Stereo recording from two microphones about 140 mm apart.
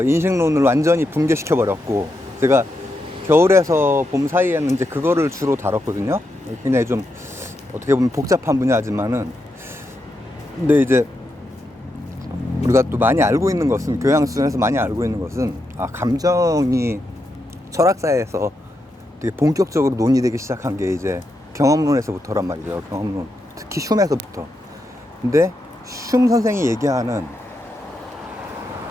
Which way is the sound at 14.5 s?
20° right (ahead or behind).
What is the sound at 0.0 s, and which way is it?
Speech, 20° right (ahead or behind).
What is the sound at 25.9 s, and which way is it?
Speech, 25° right (ahead or behind).